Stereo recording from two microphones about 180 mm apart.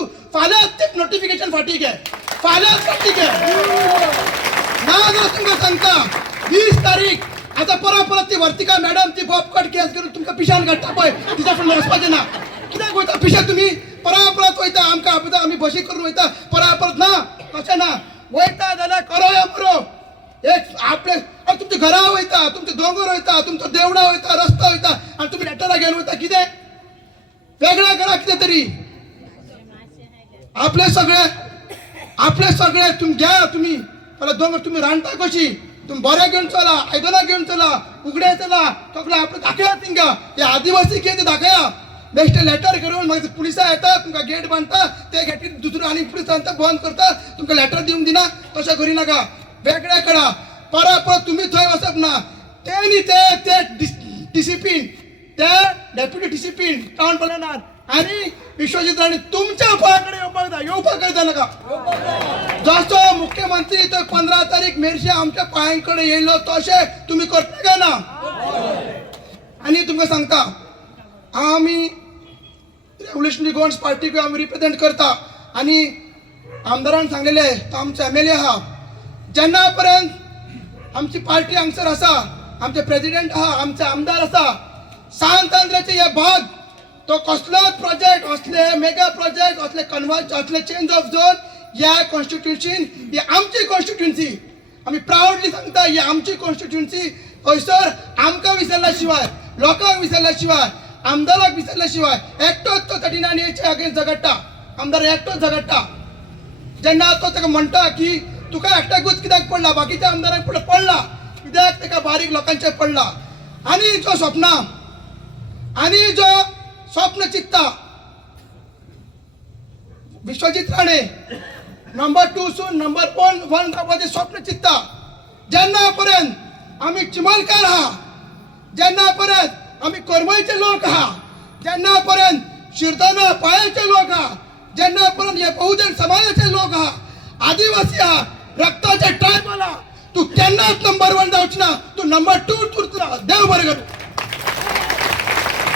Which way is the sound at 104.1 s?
25° right (ahead or behind).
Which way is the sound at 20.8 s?
25° right (ahead or behind).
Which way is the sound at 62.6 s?
25° right (ahead or behind).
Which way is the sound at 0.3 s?
25° right (ahead or behind).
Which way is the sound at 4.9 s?
25° right (ahead or behind).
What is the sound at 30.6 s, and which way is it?
A man's voice, 25° right (ahead or behind).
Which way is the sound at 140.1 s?
25° right (ahead or behind).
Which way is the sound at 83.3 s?
25° right (ahead or behind).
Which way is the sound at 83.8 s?
25° right (ahead or behind).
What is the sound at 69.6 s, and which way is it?
A man's voice, 25° right (ahead or behind).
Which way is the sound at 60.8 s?
25° right (ahead or behind).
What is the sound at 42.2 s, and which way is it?
A man's voice, 25° right (ahead or behind).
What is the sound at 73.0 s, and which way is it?
A man's voice, 25° right (ahead or behind).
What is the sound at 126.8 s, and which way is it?
Speech, 25° right (ahead or behind).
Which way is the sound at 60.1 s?
10° right (ahead or behind).